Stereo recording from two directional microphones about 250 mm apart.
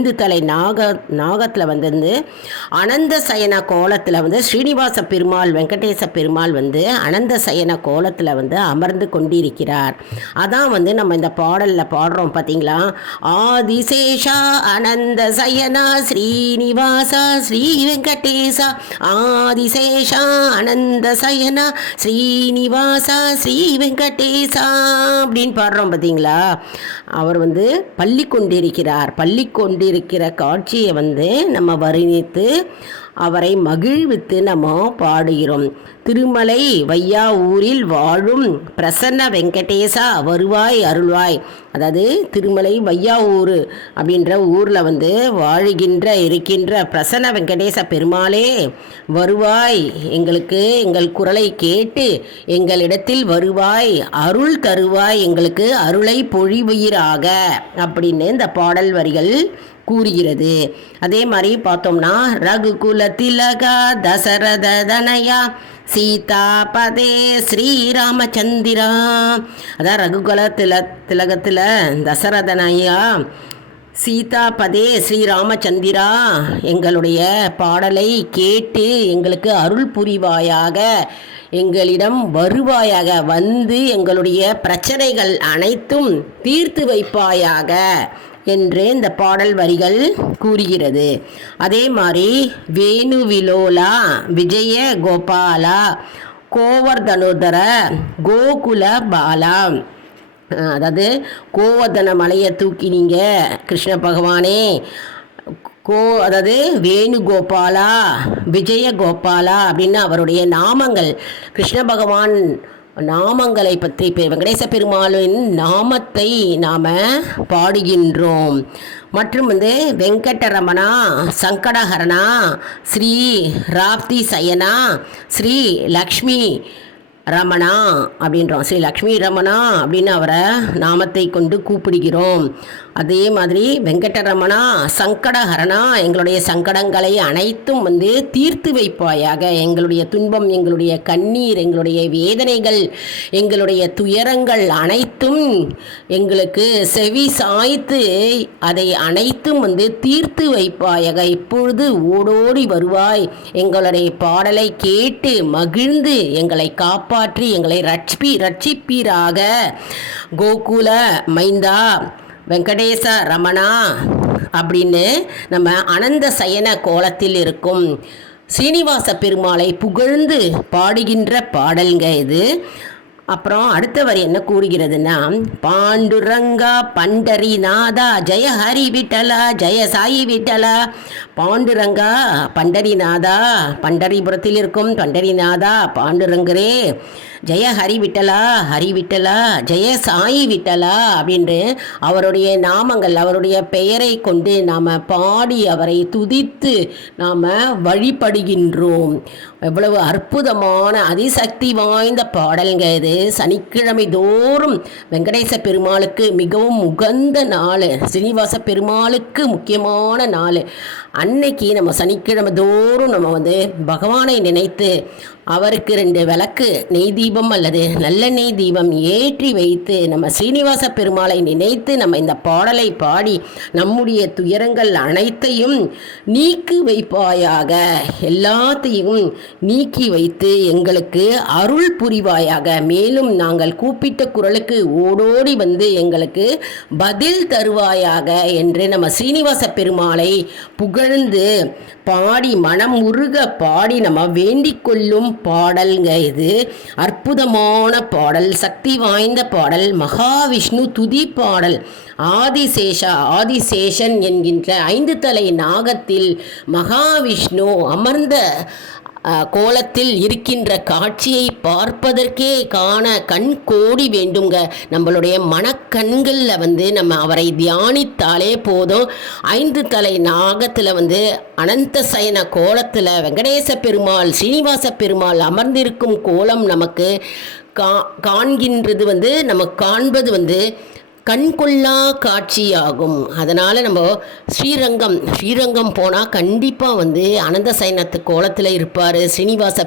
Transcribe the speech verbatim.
ஐந்து தலை நாக நாகத்தில் வந்து அனந்த சயன கோலத்தில் வந்து ஸ்ரீனிவாச பெருமாள் வெங்கடேச பெருமாள் வந்து அனந்த சயன கோலத்தில் வந்து அமர்ந்து கொண்டிருக்கிறார். அதான் வந்து நம்ம இந்த பாடலில் பாடுறோம் பார்த்தீங்களா, ஆதிசேஷா அனந்த சயனா ஸ்ரீனிவாசா ஸ்ரீ வெங்கடேசா, ஆதிசேஷா அனந்த சயனா ஸ்ரீனிவாசா ஸ்ரீ வெங்கடேசா அப்படின்னு பாடுறோம் பார்த்தீங்களா. அவர் வந்து பள்ளி கொண்டிருக்கிறார். பள்ளி கொண்டிருக்கிற காட்சியை வந்து நம்ம வர்ணித்து அவரை மகிழ்வித்து நம்ம பாடுகிறோம். திருமலை வையா ஊரில் வாழும் பிரசன்ன வெங்கடேசா வருவாய் அருள்வாய். அதாவது திருமலை வையா ஊர் அப்படின்ற ஊரில் வந்து வாழுகின்ற இருக்கின்ற பிரசன்ன வெங்கடேச பெருமாளே வருவாய், எங்களுக்கு எங்கள் குரலை கேட்டு எங்களிடத்தில் வருவாய், அருள் தருவாய், எங்களுக்கு அருளை பொழிவீராக அப்படின்னு இந்த பாடல் வரிகள் கூறுகிறது. அதே மாதிரி பார்த்தோம்னா ரகுகுல திலகா தசரத தனயா சீதாபதே ஸ்ரீராமச்சந்திரா. அதான் ரகுகுல தில திலகத்தில் தசரதனையா சீதாபதே ஸ்ரீராமச்சந்திரா எங்களுடைய பாடலை கேட்டு எங்களுக்கு அருள் புரிவாயாக, எங்களிடம் வருவாயாக, வந்து எங்களுடைய பிரச்சனைகள் அனைத்தும் தீர்த்து வைப்பாயாக என்று இந்த பாடல் வரிகள் கூறுகிறது. அதே மாதிரி வேணுவிலோலா விஜய கோபாலா கோவர்தனோதர கோகுல பாலா. அதாவது கோவர்தன மலையை தூக்கினீங்க கிருஷ்ண பகவானே, கோ அதாவது வேணுகோபாலா விஜய கோபாலா அப்படின்னு அவருடைய நாமங்கள், கிருஷ்ண பகவான் நாமங்களை பற்றி வெங்கடேச பெருமாளின் நாமத்தை நாம் பாடுகின்றோம். மற்றும் வந்து வெங்கடரமணா சங்கடஹரணா ஸ்ரீ ராப்தி சயனா ஸ்ரீ லக்ஷ்மி ரமணா அப்படின்றோம். ஸ்ரீ லக்ஷ்மி ரமணா அப்படின்னு அவரை நாமத்தை கொண்டு கூப்பிடுகிறோம். அதே மாதிரி வெங்கடரமணா சங்கடஹரணா எங்களுடைய சங்கடங்களை அனைத்தும் வந்து தீர்த்து வைப்பாயாக, எங்களுடைய துன்பம், எங்களுடைய கண்ணீர், எங்களுடைய வேதனைகள், எங்களுடைய துயரங்கள் அனைத்தும் எங்களுக்கு செவி சாய்த்து அதை அனைத்தும் வந்து தீர்த்து வைப்பாயாக, இப்பொழுது ஓடோடி வருவாய், எங்களுடைய பாடலை கேட்டு மகிழ்ந்து எங்களை காப்பாற்றி எங்களை ரட்சி ரட்சிப்பீராக. கோகுல மைந்தா வெங்கடேச ரமணா அப்படின்னு நம்ம அனந்த சயன கோலத்தில் இருக்கும் ஸ்ரீனிவாச பெருமாளை புகழ்ந்து பாடுகின்ற பாடல்ங்க இது. அப்புறம் அடுத்த வரி என்ன கூறுகிறதுனா, பாண்டுரங்கா பண்டரி நாதா ஜெய ஹரி விட்டலா ஜெய சாயி விட்டலா. பாண்டுரங்கா பண்டரிநாதா பண்டரிபுரத்தில் இருக்கும் பண்டரிநாதா பாண்டுரங்கரே, ஜெய ஹரி விட்டலா ஹரி விட்டலா ஜெய சாயி விட்டலா அப்படின்னு அவருடைய நாமங்கள், அவருடைய பெயரை கொண்டு நாம் பாடி அவரை துதித்து நாம் வழிபடுகின்றோம். எவ்வளவு அற்புதமான அதிசக்தி வாய்ந்த பாடல்ங்க இது. சனிக்கிழமை தோறும் வெங்கடேச பெருமாளுக்கு மிகவும் உகந்த நாள், ஸ்ரீனிவாச பெருமாளுக்கு முக்கியமான நாள். அன்னைக்கு நம்ம சனிக்கிழமை தோறும் நம்ம வந்து பகவானை நினைத்து அவருக்கு ரெண்டு விளக்கு நெய் தீபம் அல்லது நல்லெண்ணெய் தீபம் ஏற்றி வைத்து நம்ம ஸ்ரீனிவாச பெருமாளை நினைத்து நம்ம இந்த பாடலை பாடி நம்முடைய துயரங்கள் அனைத்தையும் நீக்கி வைப்பாயாக, எல்லாத்தையும் நீக்கி வைத்து எங்களுக்கு அருள் புரிவாயாக. மேலும் நாங்கள் கூப்பிட்ட குரலுக்கு ஓடோடி வந்து எங்களுக்கு பதில் தருவாயாக என்று நம்ம ஸ்ரீனிவாச பெருமாளை புகழ்ந்து பாடி மனம் உருக பாடி நம்ம வேண்டிக் கொள்ளும் பாடல்ங்க இது. அற்புதமான பாடல், சக்தி வாய்ந்த பாடல், மகாவிஷ்ணு துதி பாடல். ஆதிசேஷா ஆதிசேஷன் என்கின்ற ஐந்து தலை நாகத்தில் மகாவிஷ்ணு அமர்ந்த கோலத்தில் இருக்கின்ற காட்சியை பார்ப்பதற்கே காண கண் கோடி வேண்டுங்க. நம்மளுடைய மனக்கண்களில் வந்து நம்ம அவரை தியானித்தாலே போதும். ஐந்து தலை நாகத்தில் வந்து அனந்த சயன கோலத்தில் வெங்கடேச பெருமாள் ஸ்ரீனிவாச பெருமாள் அமர்ந்திருக்கும் கோலம் நமக்கு கா காண்கின்றது வந்து நம்ம காண்பது வந்து கண்கொள்ளா காட்சியாகும். அதனால் நம்ம ஸ்ரீரங்கம் ஸ்ரீரங்கம் போனால் கண்டிப்பாக வந்து அனந்த சயனத்து கோலத்தில் இருப்பார் ஸ்ரீனிவாச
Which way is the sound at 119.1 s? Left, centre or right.
Left.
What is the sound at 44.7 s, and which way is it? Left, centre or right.
Speech, left.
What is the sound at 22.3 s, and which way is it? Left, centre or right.
Speech, left.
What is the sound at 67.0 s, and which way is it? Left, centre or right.
Speech, left.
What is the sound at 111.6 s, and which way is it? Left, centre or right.
Speech, left.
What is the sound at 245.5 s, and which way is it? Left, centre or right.
Speech, left.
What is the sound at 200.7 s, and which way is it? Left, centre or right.
A woman's voice, left.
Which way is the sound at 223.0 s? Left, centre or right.
Left.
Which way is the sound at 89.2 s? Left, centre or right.
Left.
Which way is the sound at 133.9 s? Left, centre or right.
Left.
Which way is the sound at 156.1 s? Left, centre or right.
Left.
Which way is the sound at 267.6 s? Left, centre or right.
Left.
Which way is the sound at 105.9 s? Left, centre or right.
Left.